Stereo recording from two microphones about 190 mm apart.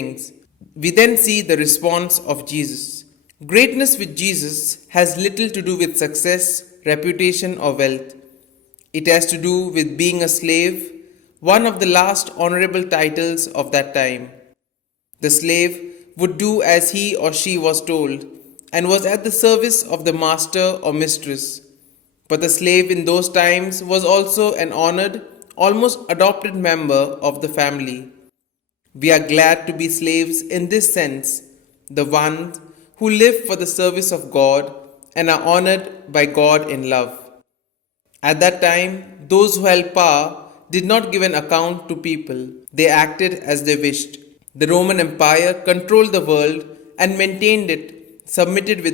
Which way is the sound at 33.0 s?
40° left (ahead or behind).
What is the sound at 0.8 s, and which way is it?
A man's voice, 40° left (ahead or behind).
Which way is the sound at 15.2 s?
40° left (ahead or behind).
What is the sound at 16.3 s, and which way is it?
A man's voice, 40° left (ahead or behind).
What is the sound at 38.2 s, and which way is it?
A man's voice, 40° left (ahead or behind).